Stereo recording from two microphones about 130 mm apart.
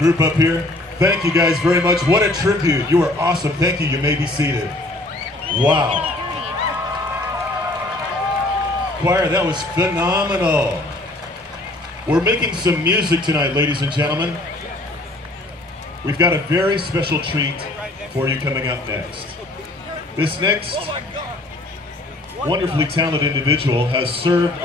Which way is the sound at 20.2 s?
45° right (ahead or behind).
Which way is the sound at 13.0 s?
35° right (ahead or behind).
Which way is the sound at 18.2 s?
20° right (ahead or behind).